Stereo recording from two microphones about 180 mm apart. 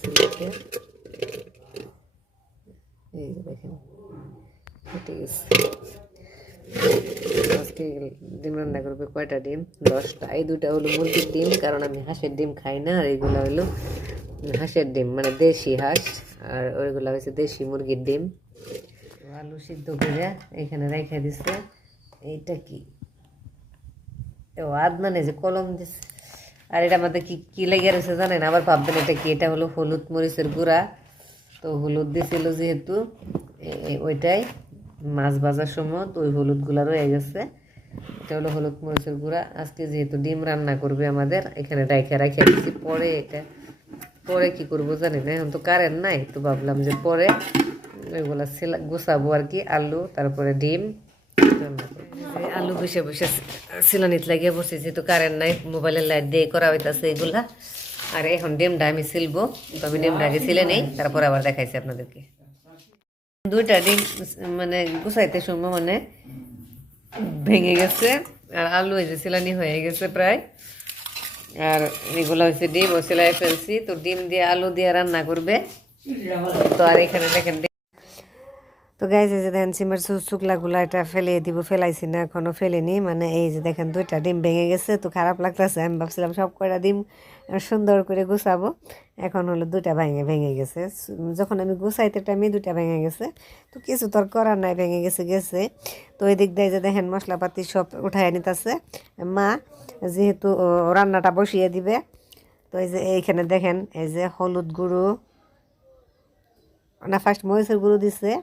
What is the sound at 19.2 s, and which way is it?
Speech, 10° right (ahead or behind).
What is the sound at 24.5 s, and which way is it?
A woman's voice, 15° right (ahead or behind).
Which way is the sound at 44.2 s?
20° right (ahead or behind).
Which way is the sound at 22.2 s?
20° right (ahead or behind).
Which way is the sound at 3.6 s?
15° right (ahead or behind).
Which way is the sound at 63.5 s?
5° right (ahead or behind).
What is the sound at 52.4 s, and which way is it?
Speech, 5° right (ahead or behind).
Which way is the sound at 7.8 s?
10° right (ahead or behind).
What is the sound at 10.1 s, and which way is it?
Speech, 20° right (ahead or behind).